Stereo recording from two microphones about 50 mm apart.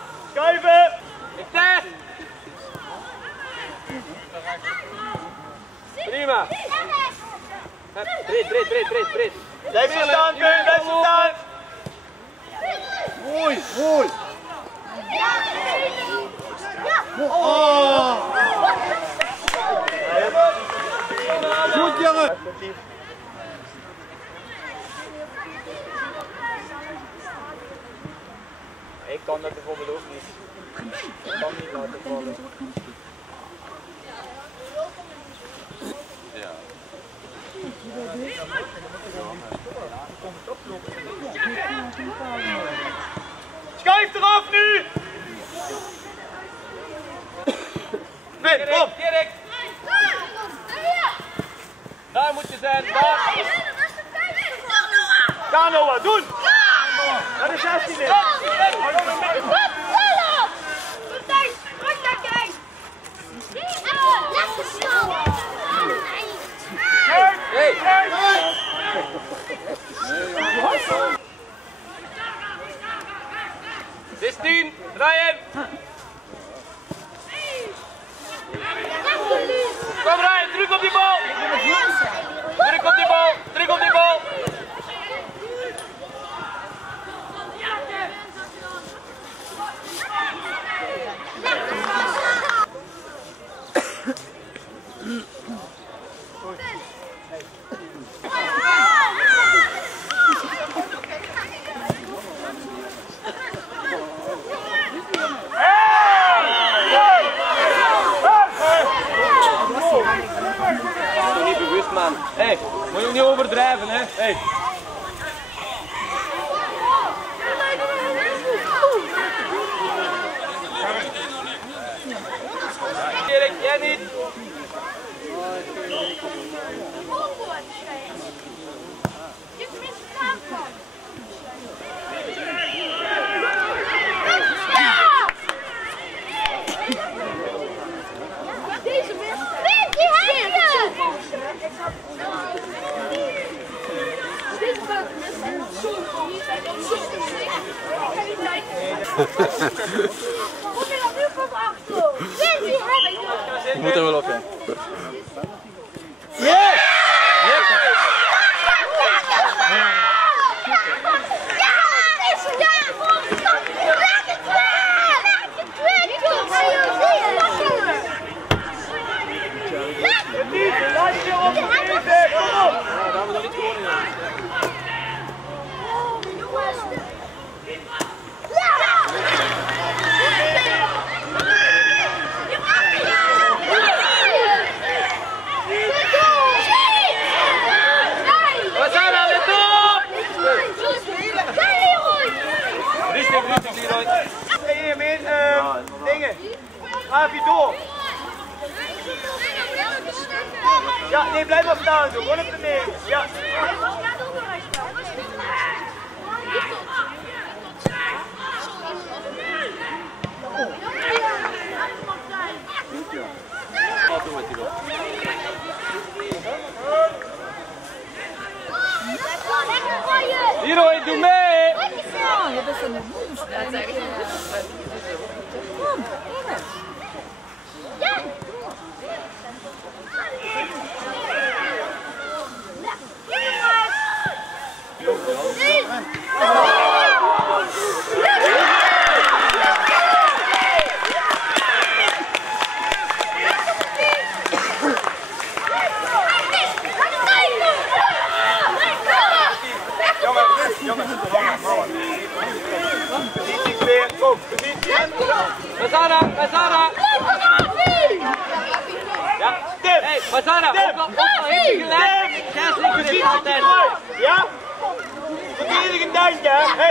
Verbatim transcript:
Schuiven! Test! Prima! Breed, breed, breed, breed, breed! Blijf je staan, Keun, blijf je staan! Mooi, mooi! Oh! Goed, jongen! Ik kan dat bijvoorbeeld ook niet. Ik kan niet laten vallen. Ja. Schuif eraf nu! Spin, kom! Direct! Daar moet je zijn, daar! Ga Noah, doen! Naar de zestien in! Hey! zestien, Ryan! Kom Ryan, druk op die bal! Druk op die bal, druk op die bal! Man. Hey, moet je niet overdrijven, hè? Hey. Erik, jij niet? Je moet er wel op, ja. Yes! Yes! Gaaf je door. Ja, nee, blijf maar staan zo. Gewoon op de neem. Ja. Wat doen we met die bal? Leroy, doe mee! Ja, dat is een moes. Dat is eigenlijk Kom, ja! Mazara, Mazara! Ja, Tim! Hey, Mazara, ook al heeft hij gelijk! Jij is niet altijd! Ja? Verdedigend denk je, hè?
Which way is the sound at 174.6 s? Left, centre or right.
Centre.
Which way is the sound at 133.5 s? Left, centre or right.
Centre.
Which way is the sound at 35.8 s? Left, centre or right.
Centre.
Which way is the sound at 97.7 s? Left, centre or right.
Centre.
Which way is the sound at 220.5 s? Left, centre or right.
Right.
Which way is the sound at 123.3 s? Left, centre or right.
Right.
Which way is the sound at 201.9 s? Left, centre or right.
Centre.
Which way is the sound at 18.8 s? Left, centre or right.
Centre.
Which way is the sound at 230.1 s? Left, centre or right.
Right.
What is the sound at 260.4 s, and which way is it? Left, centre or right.
Speech, right.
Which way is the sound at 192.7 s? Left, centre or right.
Right.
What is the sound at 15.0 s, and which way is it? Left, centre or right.
Speech, centre.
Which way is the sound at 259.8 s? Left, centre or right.
Right.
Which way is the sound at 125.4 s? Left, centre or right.
Centre.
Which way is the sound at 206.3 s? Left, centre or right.
Centre.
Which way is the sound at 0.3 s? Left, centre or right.
Right.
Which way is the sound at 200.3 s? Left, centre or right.
Right.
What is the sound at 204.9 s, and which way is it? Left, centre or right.
Chatter, right.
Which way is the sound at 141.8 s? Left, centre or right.
Right.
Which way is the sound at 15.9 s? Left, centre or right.
Right.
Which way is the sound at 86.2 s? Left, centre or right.
Centre.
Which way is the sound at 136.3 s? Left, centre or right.
Centre.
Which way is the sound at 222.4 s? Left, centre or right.
Centre.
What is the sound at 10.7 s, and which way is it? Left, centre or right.
Speech, centre.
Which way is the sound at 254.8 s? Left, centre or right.
Right.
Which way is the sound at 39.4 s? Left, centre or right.
Centre.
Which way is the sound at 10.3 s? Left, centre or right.
Right.